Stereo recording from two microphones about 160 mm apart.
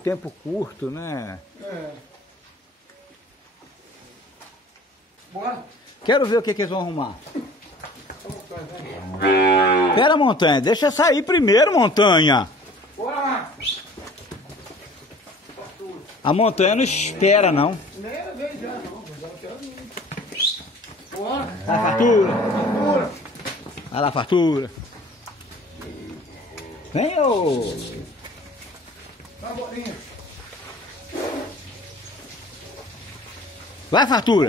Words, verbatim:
Tempo curto, né? É. Bora. Quero ver o que, que eles vão arrumar. Pera, Montanha, deixa eu sair primeiro, Montanha. Bora. A Montanha não espera, não. Nem era vez já, não. Já quero muito. Bora. Vai lá, fartura. Fartura. Vai lá, fartura. Vem, ô. Dá a bolinha. Vai, fartura.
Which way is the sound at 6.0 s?
30° left (ahead or behind).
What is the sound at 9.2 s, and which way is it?
Music, 90° left.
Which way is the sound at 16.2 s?
35° left (ahead or behind).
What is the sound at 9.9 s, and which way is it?
Speech, 30° left (ahead or behind).